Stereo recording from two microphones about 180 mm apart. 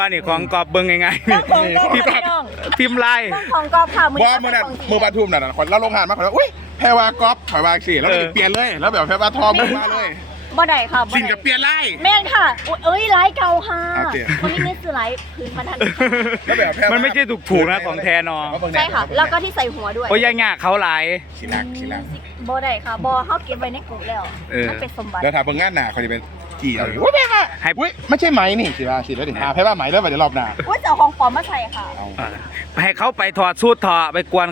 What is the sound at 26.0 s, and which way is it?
A man's voice, 75° right (ahead or behind).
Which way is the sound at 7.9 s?
55° right (ahead or behind).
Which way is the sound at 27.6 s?
10° right (ahead or behind).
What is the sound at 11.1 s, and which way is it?
Speech, 90° right.